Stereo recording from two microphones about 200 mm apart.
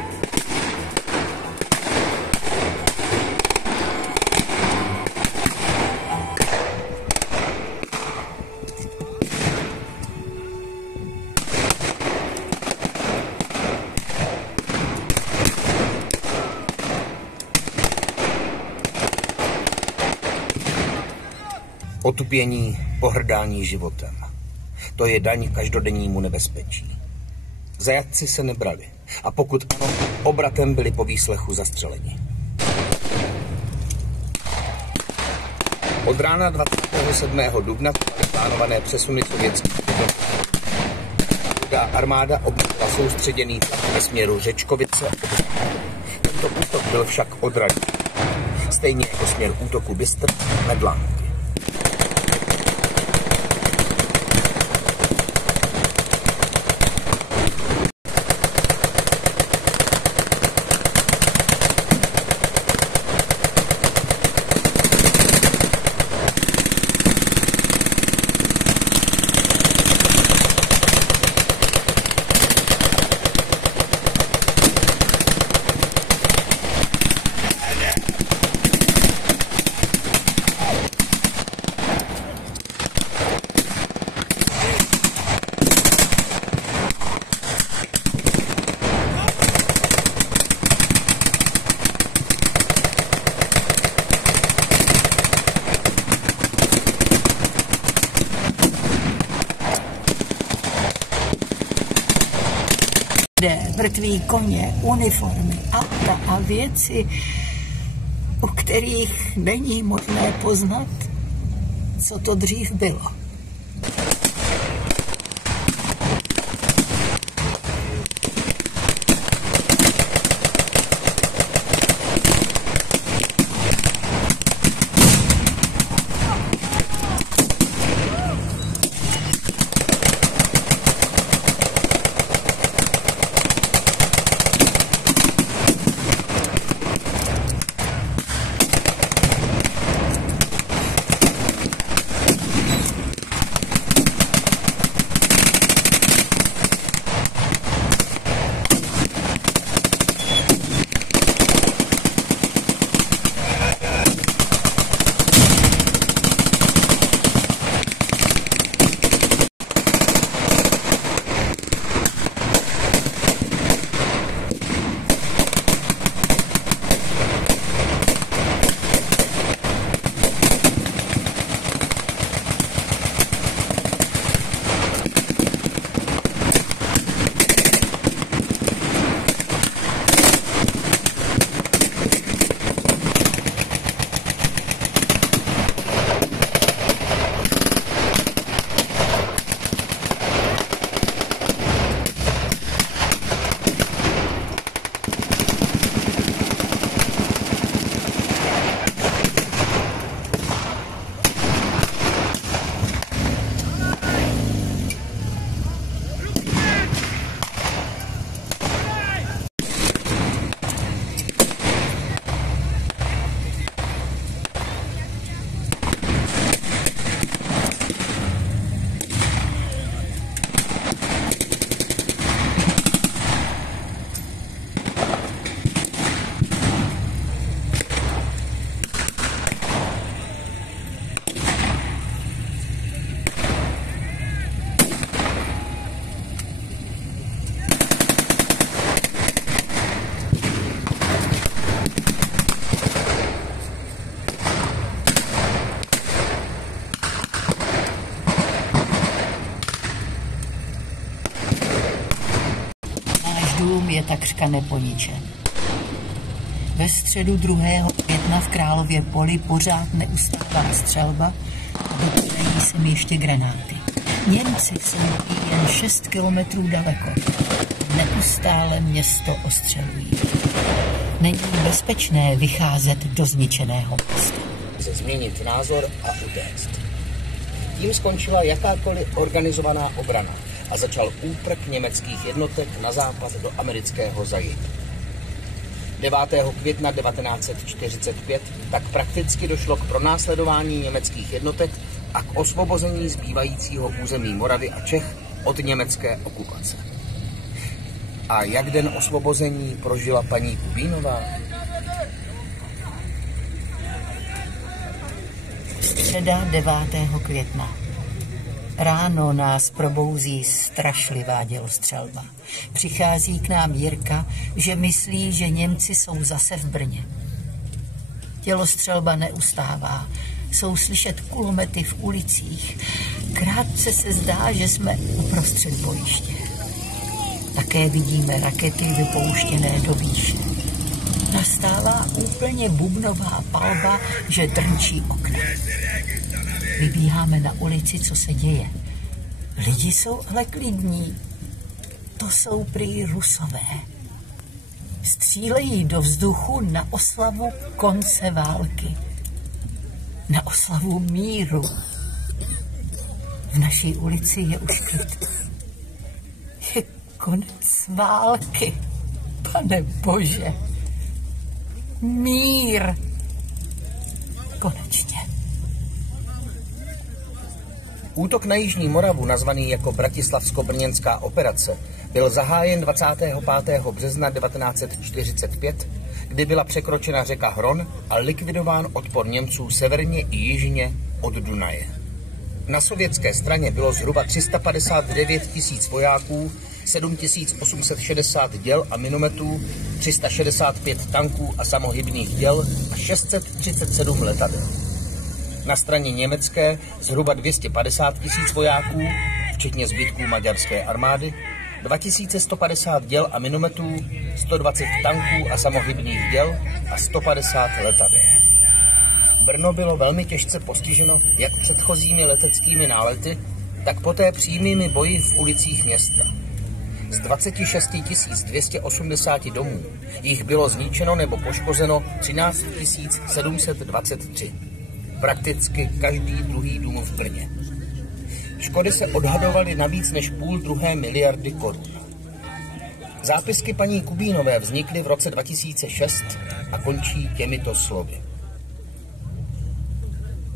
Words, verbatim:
Otupění, pohrdání životem. To je daň každodennímu nebezpečí. Zajatci se nebrali a pokud ano, obratem byli po výslechu zastřeleni. Od rána dvacátého sedmého dubna byly plánované přesuny sovětských jednotek. Rudá armáda obnovila soustředěný tlak ve směru Řečkovice. Tento útok byl však odradný. Stejně jako směr útoku Bystr Medlánky. Mrtví koně, uniformy, auta a věci, u kterých není možné poznat, co to dřív bylo. Dům je takřka neponičen. Ve středu druhého května v Králově Poli pořád neustává střelba a dopadají sem ještě granáty. Němci jsou jen šest kilometrů daleko. Neustále město ostřelují. Není bezpečné vycházet do zničeného města. Změnit názor a utéct. Tím skončila jakákoliv organizovaná obrana a začal úprk německých jednotek na západ do amerického zajetí. devátého května devatenáct set čtyřicet pět tak prakticky došlo k pronásledování německých jednotek a k osvobození zbývajícího území Moravy a Čech od německé okupace. A jak den osvobození prožila paní Kubínová? Středa devátého května. Ráno nás probouzí strašlivá dělostřelba. Přichází k nám Jirka, že myslí, že Němci jsou zase v Brně. Dělostřelba neustává. Jsou slyšet kulomety v ulicích. Krátce se zdá, že jsme uprostřed bojiště. Také vidíme rakety vypouštěné do výše. Nastává úplně bubnová palba, že drnčí okna. Vybíháme na ulici, co se děje. Lidi jsou ale klidní. To jsou prý Rusové. Střílejí do vzduchu na oslavu konce války. Na oslavu míru. V naší ulici je už klid. Je konec války. Pane Bože. Mír. Konečně. Útok na jižní Moravu, nazvaný jako Bratislavsko-brněnská operace, byl zahájen dvacátého pátého března devatenáct set čtyřicet pět, kdy byla překročena řeka Hron a likvidován odpor Němců severně i jižně od Dunaje. Na sovětské straně bylo zhruba tři sta padesát devět tisíc vojáků, sedm tisíc osm set šedesát děl a minometů, tři sta šedesát pět tanků a samohybných děl a šest set třicet sedm letadel. Na straně německé zhruba dvě stě padesát tisíc vojáků, včetně zbytků maďarské armády, dva tisíce sto padesát děl a minometů, sto dvacet tanků a samohybných děl a sto padesát letadel. Brno bylo velmi těžce postiženo jak předchozími leteckými nálety, tak poté přímými boji v ulicích města. Z dvacet šest tisíc dvě stě osmdesát domů jich bylo zničeno nebo poškozeno třináct tisíc sedm set dvacet tři. Prakticky každý druhý dům v Brně. Škody se odhadovaly na víc než půl druhé miliardy korun. Zápisky paní Kubínové vznikly v roce dva tisíce šest a končí těmito slovy.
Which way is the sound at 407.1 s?
35° left (ahead or behind).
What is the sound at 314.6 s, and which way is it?
Speech, 55° left (ahead or behind).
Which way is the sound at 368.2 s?
50° left (ahead or behind).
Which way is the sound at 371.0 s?
50° left (ahead or behind).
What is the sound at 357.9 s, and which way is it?
Speech, 45° left (ahead or behind).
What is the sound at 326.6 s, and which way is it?
Vehicle, 45° right (ahead or behind).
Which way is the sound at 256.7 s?
45° left (ahead or behind).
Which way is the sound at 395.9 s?
30° left (ahead or behind).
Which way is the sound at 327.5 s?
55° left (ahead or behind).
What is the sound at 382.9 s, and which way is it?
Speech, 50° left (ahead or behind).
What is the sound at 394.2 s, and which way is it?
Vehicle, 20° left (ahead or behind).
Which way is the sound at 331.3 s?
60° left (ahead or behind).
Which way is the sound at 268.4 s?
50° left (ahead or behind).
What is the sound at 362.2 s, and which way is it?
Speech, 45° left (ahead or behind).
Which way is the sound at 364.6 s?
40° left (ahead or behind).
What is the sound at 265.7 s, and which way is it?
Speech, 55° left (ahead or behind).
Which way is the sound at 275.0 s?
40° left (ahead or behind).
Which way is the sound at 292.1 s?
45° left (ahead or behind).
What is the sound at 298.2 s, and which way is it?
A man's voice, 60° left (ahead or behind).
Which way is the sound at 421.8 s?
60° left (ahead or behind).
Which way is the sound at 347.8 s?
65° left (ahead or behind).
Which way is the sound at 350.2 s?
55° left (ahead or behind).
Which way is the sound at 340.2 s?
60° left (ahead or behind).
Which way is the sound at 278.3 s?
40° left (ahead or behind).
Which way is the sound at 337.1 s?
60° left (ahead or behind).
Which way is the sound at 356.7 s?
45° left (ahead or behind).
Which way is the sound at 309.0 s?
35° left (ahead or behind).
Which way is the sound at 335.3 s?
50° right (ahead or behind).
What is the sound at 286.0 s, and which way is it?
Speech, 35° left (ahead or behind).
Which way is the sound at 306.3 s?
35° left (ahead or behind).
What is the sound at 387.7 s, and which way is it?
Speech, 40° left (ahead or behind).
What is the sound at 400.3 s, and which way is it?
Speech, 35° left (ahead or behind).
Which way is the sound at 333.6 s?
50° right (ahead or behind).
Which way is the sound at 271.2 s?
35° left (ahead or behind).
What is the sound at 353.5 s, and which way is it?
A woman's voice, 55° left (ahead or behind).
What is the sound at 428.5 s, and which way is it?
Speech, 45° left (ahead or behind).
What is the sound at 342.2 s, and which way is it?
Speech, 65° left (ahead or behind).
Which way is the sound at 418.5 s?
45° left (ahead or behind).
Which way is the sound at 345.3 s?
70° left (ahead or behind).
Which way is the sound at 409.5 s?
40° left (ahead or behind).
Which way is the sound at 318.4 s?
60° left (ahead or behind).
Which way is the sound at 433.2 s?
40° left (ahead or behind).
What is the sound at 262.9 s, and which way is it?
Speech, 55° left (ahead or behind).